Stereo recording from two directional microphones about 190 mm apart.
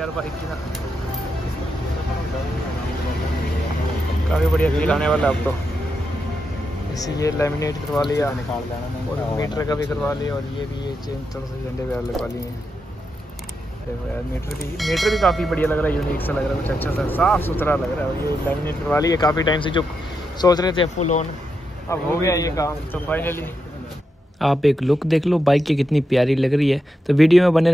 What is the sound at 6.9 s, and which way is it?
Speech, 20° left (ahead or behind).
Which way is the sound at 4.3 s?
5° left (ahead or behind).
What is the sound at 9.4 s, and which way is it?
Speech, 15° left (ahead or behind).